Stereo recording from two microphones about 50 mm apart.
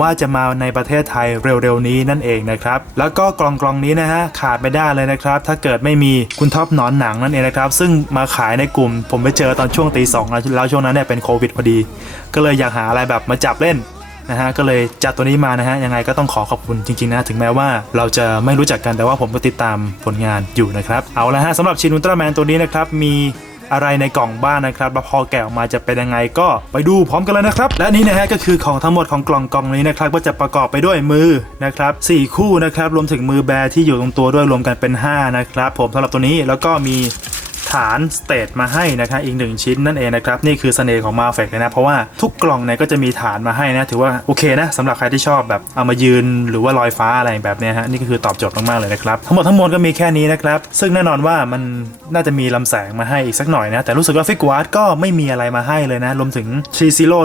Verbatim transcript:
ว่าจะมาในประเทศไทยเร็วๆนี้นั่นเองนะครับแล้วก็กล่องกล่องนี้นะฮะขาดไม่ได้เลยนะครับถ้าเกิดไม่มีคุณท็อปหนอนหนังนั่นเองนะครับซึ่งมาขายในกลุ่มผมไปเจอตอนช่วงตีสองแล้วช่วงนั้นเนี่ยเป็นโควิดพอดีก็เลยอยากหาอะไรแบบมาจับเล่นนะฮะก็เลยจัดตัวนี้มานะฮะยังไงก็ต้องขอขอบคุณจริงๆนะถึงแม้ว่าเราจะไม่รู้จักกันแต่ว่าผมก็ติดตามผลงานอยู่นะครับเอาละฮะสำหรับชินอุลตร้าแมนตัวนี้นะครับมีอะไรในกล่องบ้านนะครับแล้วพอแกะออกมาจะเป็นยังไงก็ไปดูพร้อมกันเลยนะครับและนี้นะฮะก็คือของทั้งหมดของกล่องกล่องนี้นะครับก็จะประกอบไปด้วยมือนะครับสี่คู่นะครับรวมถึงมือแบร์ที่อยู่ตรงตัวด้วยรวมกันเป็นห้านะครับผมสำหรับตัวนี้แล้วก็มีฐานสเตทมาให้นะครับอีกหนึ่งชิ้นนั่นเองนะครับนี่คือเสน่ห์ของมาเฟกเลยนะเพราะว่าทุกกล่องเนี่ยก็จะมีฐานมาให้นะถือว่าโอเคนะสำหรับใครที่ชอบแบบเอามายืนหรือว่าลอยฟ้าอะไรแบบนี้ฮะนี่ก็คือตอบโจทย์มากๆเลยนะครับทั้งหมดทั้งมวลก็มีแค่นี้นะครับซึ่งแน่นอนว่ามันน่าจะมีลำแสงมาให้อีกสักหน่อยนะแต่รู้สึกว่าฟิกวาร์ดก็ไม่มีอะไรมาให้เลยนะรวมถึงทรีซิโร่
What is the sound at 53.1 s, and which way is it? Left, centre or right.
Speech, centre.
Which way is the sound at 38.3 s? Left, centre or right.
Right.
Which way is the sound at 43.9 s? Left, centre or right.
Right.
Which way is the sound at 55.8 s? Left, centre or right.
Right.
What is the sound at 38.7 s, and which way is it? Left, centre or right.
Speech, right.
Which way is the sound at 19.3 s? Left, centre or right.
Centre.